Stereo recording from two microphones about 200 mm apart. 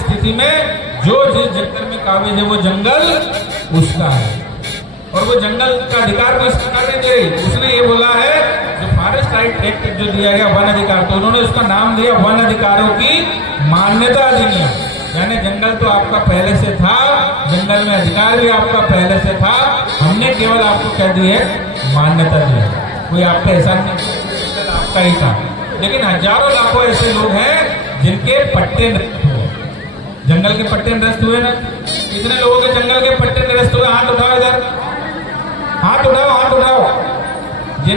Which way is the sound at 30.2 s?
30° left (ahead or behind).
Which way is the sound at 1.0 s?
30° left (ahead or behind).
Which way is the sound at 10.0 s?
30° left (ahead or behind).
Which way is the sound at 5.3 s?
30° left (ahead or behind).